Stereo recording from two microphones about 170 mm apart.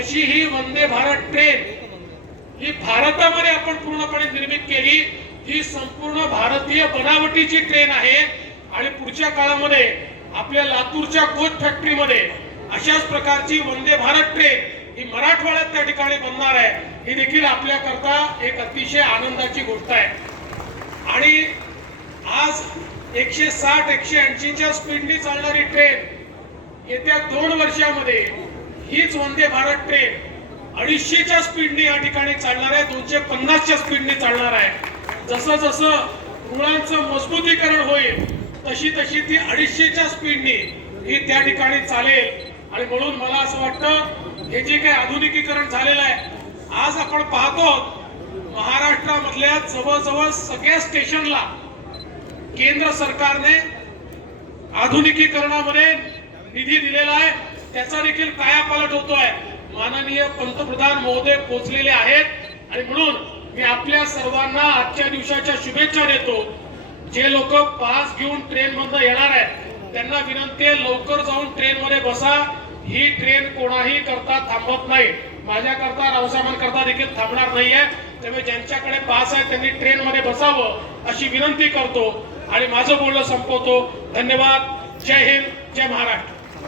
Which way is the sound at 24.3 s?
35° right (ahead or behind).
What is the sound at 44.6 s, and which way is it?
A man's voice, 35° right (ahead or behind).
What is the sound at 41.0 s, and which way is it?
A man's voice, 35° right (ahead or behind).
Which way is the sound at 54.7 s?
35° right (ahead or behind).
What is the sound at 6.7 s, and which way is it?
A man's voice, 40° right (ahead or behind).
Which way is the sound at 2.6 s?
40° right (ahead or behind).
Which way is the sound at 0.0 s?
35° right (ahead or behind).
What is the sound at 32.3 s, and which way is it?
A man's voice, 35° right (ahead or behind).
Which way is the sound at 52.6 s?
40° right (ahead or behind).